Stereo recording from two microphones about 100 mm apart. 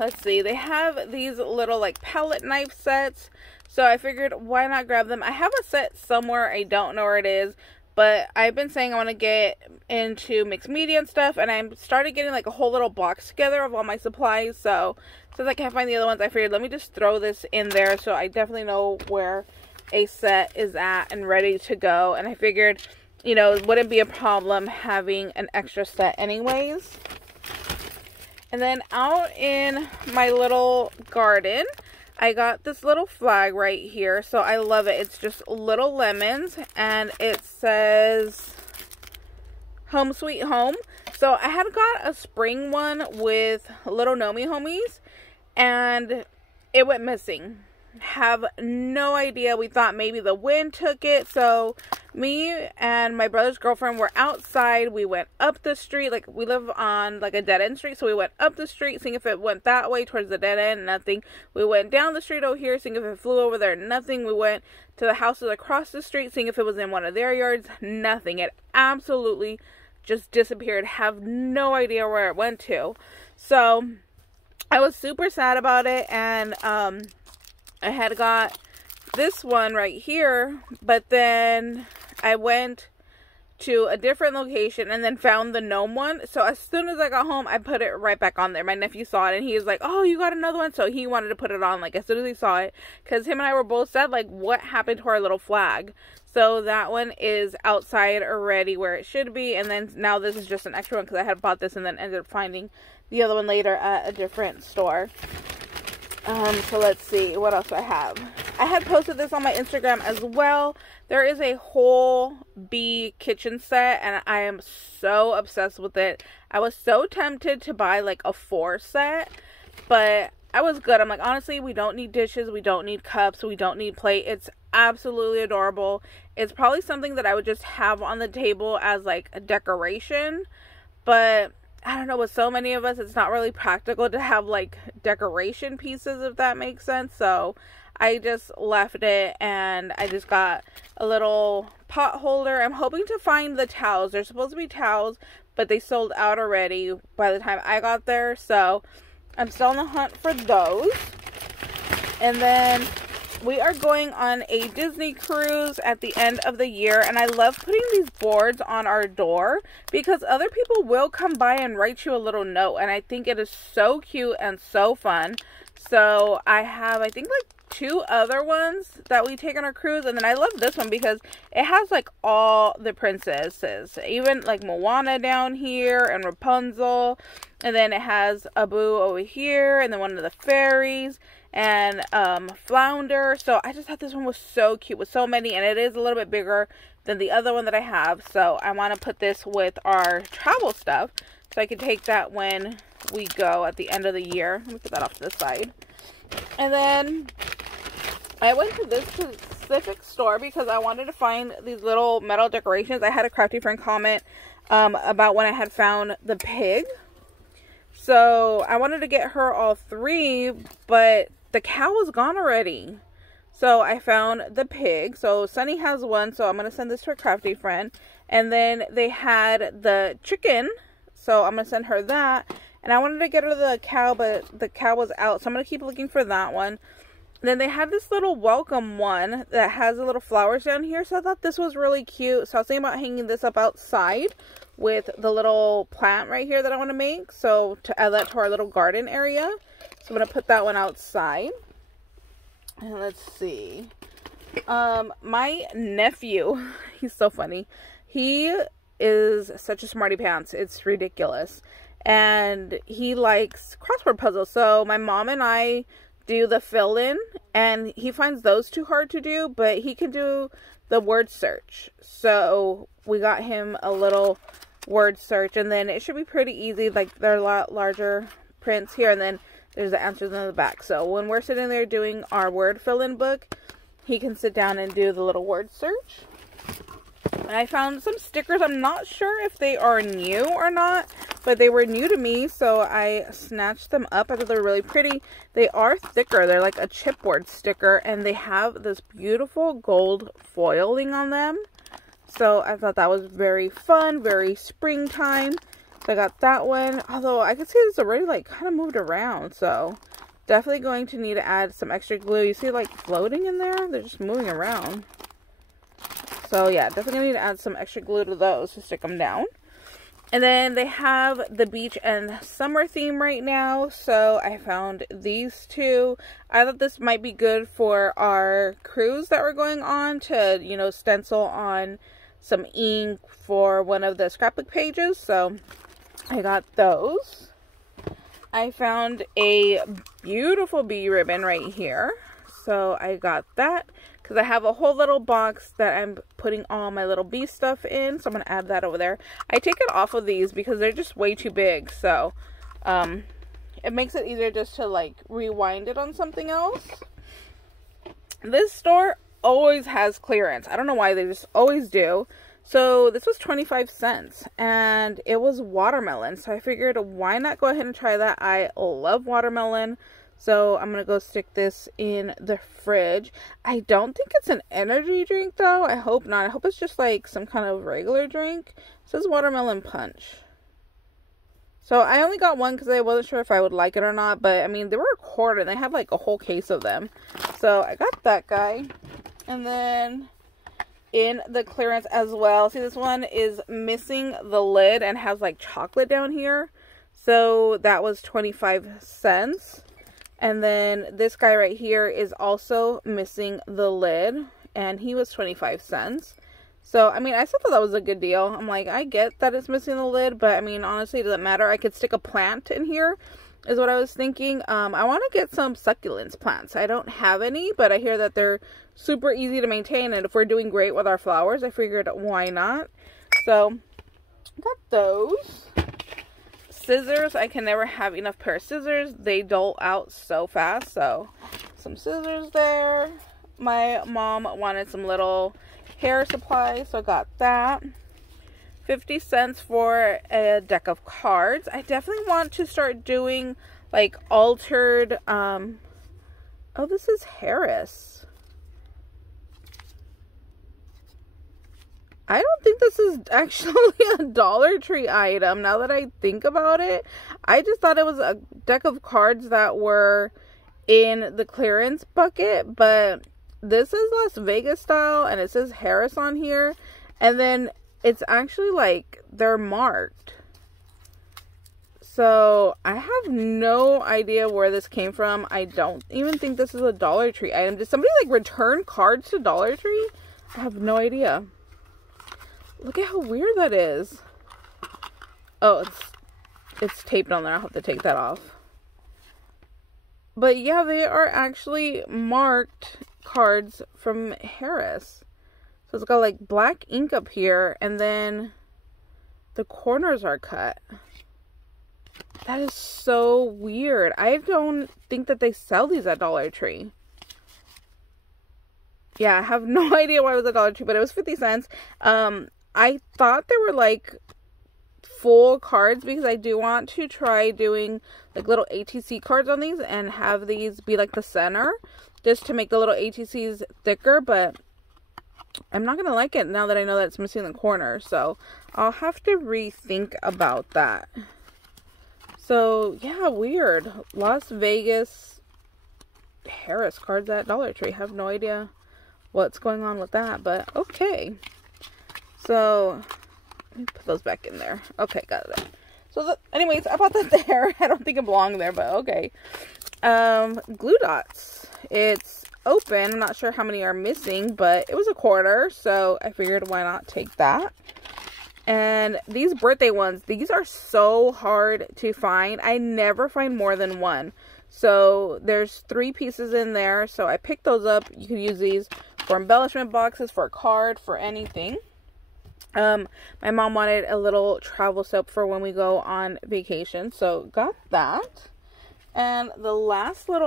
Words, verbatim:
let's see, they have these little like palette knife sets. So I figured, why not grab them? I have a set somewhere. I don't know where it is. But I've been saying I want to get into mixed media and stuff. And I started getting like a whole little box together of all my supplies. So since I can't find the other ones, I figured let me just throw this in there. So I definitely know where a set is at and ready to go. And I figured, you know, it wouldn't be a problem having an extra set anyways. And then out in my little garden, I got this little flag right here. So I love it. It's just little lemons and it says Home Sweet Home. So I had got a spring one with little Nomi homies and it went missing. Have no idea. We thought maybe the wind took it. So me and my brother's girlfriend were outside. We went up the street. Like, we live on like a dead end street, so we went up the street seeing if it went that way towards the dead end. Nothing. We went down the street over here seeing if it flew over there. Nothing. We went to the houses across the street seeing if it was in one of their yards. Nothing. It absolutely just disappeared. Have no idea where it went to. So I was super sad about it, and um I had got this one right here, but then I went to a different location and then found the gnome one. So as soon as I got home, I put it right back on there. My nephew saw it and he was like, oh, you got another one? So he wanted to put it on like as soon as he saw it, because him and I were both sad, like, what happened to our little flag? So that one is outside already where it should be. And then now this is just an extra one because I had bought this and then ended up finding the other one later at a different store. Um, so let's see what else I have. I had posted this on my Instagram as well. There is a whole bee kitchen set and I am so obsessed with it. I was so tempted to buy like a four set, but I was good. I'm like, honestly, we don't need dishes. We don't need cups. We don't need plate. It's absolutely adorable. It's probably something that I would just have on the table as like a decoration, but I don't know, with so many of us, it's not really practical to have like decoration pieces, if that makes sense. So I just left it and I just got a little pot holder. I'm hoping to find the towels. They're supposed to be towels, but they sold out already by the time I got there. So I'm still on the hunt for those. And then we are going on a Disney cruise at the end of the year, and I love putting these boards on our door because other people will come by and write you a little note, and I think it is so cute and so fun. So I have, I think, like two other ones that we take on our cruise, and then I love this one because it has like all the princesses, even like Moana down here and Rapunzel, and then it has Abu over here, and then one of the fairies, and um Flounder. So I just thought this one was so cute with so many, and it is a little bit bigger than the other one that I have. So I want to put this with our travel stuff so I can take that when we go at the end of the year. Let me put that off to the side. And then I went to this specific store because I wanted to find these little metal decorations. I had a crafty friend comment um about when I had found the pig. So I wanted to get her all three, but the cow was gone already. So I found the pig. So Sunny has one, so I'm going to send this to a crafty friend. And then they had the chicken, so I'm going to send her that. And I wanted to get her the cow, but the cow was out, so I'm going to keep looking for that one. Then they had this little welcome one that has the little flowers down here, so I thought this was really cute. So I was thinking about hanging this up outside with the little plant right here that I want to make, so to add that to our little garden area. So I'm going to put that one outside. And let's see. Um, my nephew, he's so funny. He is such a smarty pants. It's ridiculous. And he likes crossword puzzles. So my mom and I do the fill-in, and he finds those too hard to do, but he can do the word search. So we got him a little word search, and then it should be pretty easy. Like, they're a lot larger prints here, and then there's the answers in the back. So when we're sitting there doing our word fill-in book, he can sit down and do the little word search. And I found some stickers. I'm not sure if they are new or not, but they were new to me, so I snatched them up. I thought they were really pretty. They are thicker. They're like a chipboard sticker, and they have this beautiful gold foiling on them. So I thought that was very fun, very springtime. So I got that one. Although I can see it's already like kind of moved around. So definitely going to need to add some extra glue. You see it like floating in there? They're just moving around. So yeah, definitely going to need to add some extra glue to those to stick them down. And then they have the beach and summer theme right now. So I found these two. I thought this might be good for our cruise that we're going on to, you know, stencil on some ink for one of the scrapbook pages. So I got those. I found a beautiful bee ribbon right here. So I got that because I have a whole little box that I'm putting all my little bee stuff in. So I'm going to add that over there. I take it off of these because they're just way too big. So um, it makes it easier just to like rewind it on something else. This store always has clearance. I don't know why, they just always do. So this was twenty-five cents and it was watermelon. So I figured why not go ahead and try that. I love watermelon. So I'm going to go stick this in the fridge. I don't think it's an energy drink though. I hope not. I hope it's just like some kind of regular drink. It says watermelon punch. So I only got one because I wasn't sure if I would like it or not. But I mean, they were a quarter and they have like a whole case of them. So I got that guy. And then in the clearance as well. See, this one is missing the lid and has like chocolate down here. So that was twenty-five cents. And then this guy right here is also missing the lid, and he was twenty-five cents. So, I mean, I still thought that was a good deal. I'm like, I get that it's missing the lid, but I mean, honestly, it doesn't matter. I could stick a plant in here, is what I was thinking. Um, I want to get some succulents plants. I don't have any, but I hear that they're super easy to maintain, and if we're doing great with our flowers, I figured why not. So, got those. Scissors, I can never have enough pair of scissors. They dole out so fast. So some scissors there. My mom wanted some little hair supplies, so I got that. fifty cents for a deck of cards. I definitely want to start doing like altered um oh, this is Harris. I don't think this is actually a Dollar Tree item, now that I think about it. I just thought it was a deck of cards that were in the clearance bucket, but this is Las Vegas style, and it says Harris on here. And then it's actually like they're marked. So I have no idea where this came from. I don't even think this is a Dollar Tree item. Did somebody like return cards to Dollar Tree? I have no idea. Look at how weird that is. Oh, it's it's taped on there. I'll have to take that off. But yeah, they are actually marked cards from Harris. So it's got like black ink up here, and then the corners are cut. That is so weird. I don't think that they sell these at Dollar Tree. Yeah, I have no idea why it was at Dollar Tree, but it was fifty cents. Um, I thought they were like full cards because I do want to try doing like little A T C cards on these and have these be like the center just to make the little A T Cs thicker, but I'm not gonna like it now that I know that it's missing the corner, so I'll have to rethink about that. So yeah, weird. Las Vegas Harris cards at Dollar Tree. Have no idea what's going on with that, but okay. So let me put those back in there. Okay, got it. So the, anyways, I bought that there. I don't think it belonged there, but okay. Um, glue dots. It's open. I'm not sure how many are missing, but it was a quarter, so I figured why not take that. And these birthday ones, these are so hard to find. I never find more than one. So there's three pieces in there, so I picked those up. You can use these for embellishment boxes, for a card, for anything. Um, my mom wanted a little travel soap for when we go on vacation, so got that. And the last little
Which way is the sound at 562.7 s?
20° right (ahead or behind).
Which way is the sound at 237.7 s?
35° right (ahead or behind).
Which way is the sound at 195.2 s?
35° right (ahead or behind).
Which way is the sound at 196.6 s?
45° right (ahead or behind).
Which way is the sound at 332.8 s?
25° right (ahead or behind).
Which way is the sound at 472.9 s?
50° right (ahead or behind).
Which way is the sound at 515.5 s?
50° right (ahead or behind).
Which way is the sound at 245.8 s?
5° right (ahead or behind).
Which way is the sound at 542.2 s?
30° right (ahead or behind).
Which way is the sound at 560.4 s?
50° right (ahead or behind).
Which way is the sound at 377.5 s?
30° right (ahead or behind).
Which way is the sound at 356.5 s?
30° right (ahead or behind).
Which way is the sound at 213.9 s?
20° right (ahead or behind).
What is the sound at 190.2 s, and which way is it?
Speech, 5° right (ahead or behind).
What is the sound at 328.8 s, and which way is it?
Speech, 20° right (ahead or behind).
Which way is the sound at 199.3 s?
30° right (ahead or behind).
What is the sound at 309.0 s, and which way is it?
Speech, 25° right (ahead or behind).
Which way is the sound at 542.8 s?
35° right (ahead or behind).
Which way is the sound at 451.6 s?
40° right (ahead or behind).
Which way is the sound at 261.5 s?
30° right (ahead or behind).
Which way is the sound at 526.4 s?
50° right (ahead or behind).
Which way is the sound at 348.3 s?
20° right (ahead or behind).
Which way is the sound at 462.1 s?
35° right (ahead or behind).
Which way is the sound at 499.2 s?
35° right (ahead or behind).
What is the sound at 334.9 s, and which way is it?
A woman's voice, 20° right (ahead or behind).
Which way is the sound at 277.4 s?
15° right (ahead or behind).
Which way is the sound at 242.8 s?
45° right (ahead or behind).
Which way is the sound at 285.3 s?
30° right (ahead or behind).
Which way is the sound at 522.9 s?
50° right (ahead or behind).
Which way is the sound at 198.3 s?
55° right (ahead or behind).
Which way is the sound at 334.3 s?
10° right (ahead or behind).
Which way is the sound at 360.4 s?
35° right (ahead or behind).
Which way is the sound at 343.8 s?
30° right (ahead or behind).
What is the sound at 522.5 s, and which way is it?
Speech, 50° right (ahead or behind).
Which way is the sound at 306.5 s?
40° right (ahead or behind).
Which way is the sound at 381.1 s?
40° right (ahead or behind).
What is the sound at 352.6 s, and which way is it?
Speech, 20° right (ahead or behind).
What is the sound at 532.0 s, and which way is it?
Speech, 30° right (ahead or behind).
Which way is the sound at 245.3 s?
20° right (ahead or behind).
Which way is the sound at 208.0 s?
20° right (ahead or behind).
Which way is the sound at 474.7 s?
15° right (ahead or behind).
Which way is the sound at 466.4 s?
40° right (ahead or behind).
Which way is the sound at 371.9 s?
40° right (ahead or behind).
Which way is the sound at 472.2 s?
35° right (ahead or behind).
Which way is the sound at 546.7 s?
40° right (ahead or behind).